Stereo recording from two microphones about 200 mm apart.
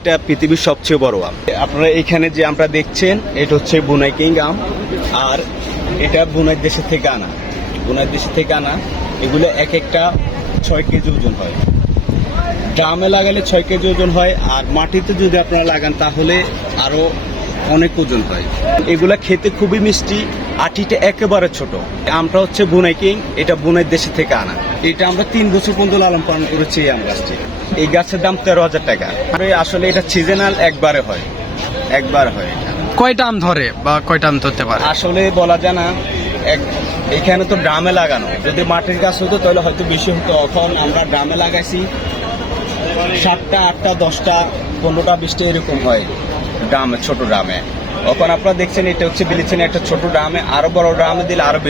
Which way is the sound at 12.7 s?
30° left (ahead or behind).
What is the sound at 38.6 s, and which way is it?
A man's voice, 15° left (ahead or behind).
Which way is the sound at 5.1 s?
35° left (ahead or behind).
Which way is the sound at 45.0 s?
25° left (ahead or behind).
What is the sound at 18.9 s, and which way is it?
A man's voice, 5° right (ahead or behind).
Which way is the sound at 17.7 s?
50° left (ahead or behind).